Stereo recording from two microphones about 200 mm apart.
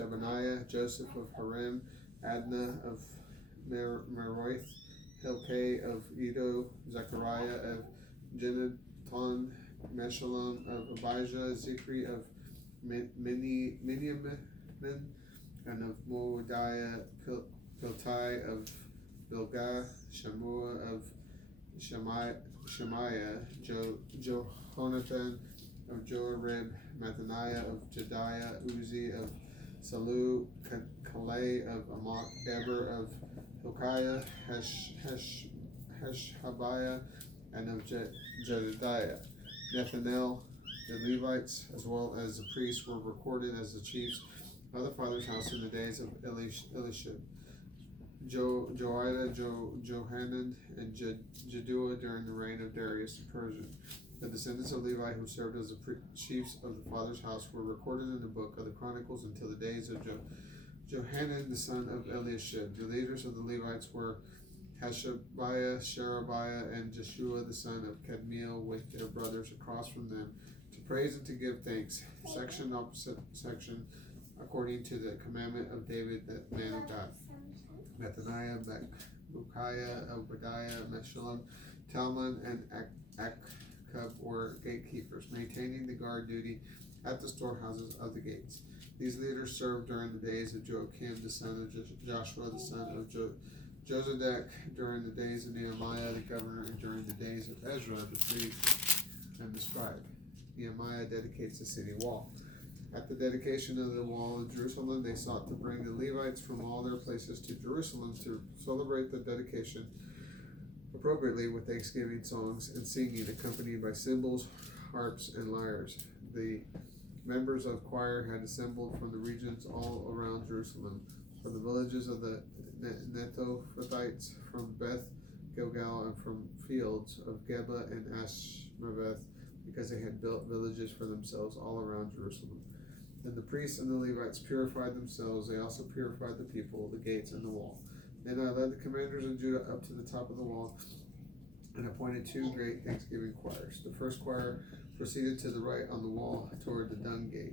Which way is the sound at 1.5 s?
45° right (ahead or behind).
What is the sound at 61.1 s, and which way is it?
A man's voice, 40° right (ahead or behind).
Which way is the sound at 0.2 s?
45° right (ahead or behind).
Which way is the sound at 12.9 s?
45° right (ahead or behind).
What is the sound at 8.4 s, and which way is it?
Speech, 40° right (ahead or behind).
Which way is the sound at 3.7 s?
45° right (ahead or behind).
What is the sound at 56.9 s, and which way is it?
Speech, 45° right (ahead or behind).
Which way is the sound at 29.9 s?
45° right (ahead or behind).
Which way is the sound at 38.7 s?
40° right (ahead or behind).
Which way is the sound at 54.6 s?
45° right (ahead or behind).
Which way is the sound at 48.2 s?
45° right (ahead or behind).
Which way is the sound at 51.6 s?
45° right (ahead or behind).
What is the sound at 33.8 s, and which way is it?
Speech, 45° right (ahead or behind).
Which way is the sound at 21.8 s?
45° right (ahead or behind).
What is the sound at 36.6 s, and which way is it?
Speech, 45° right (ahead or behind).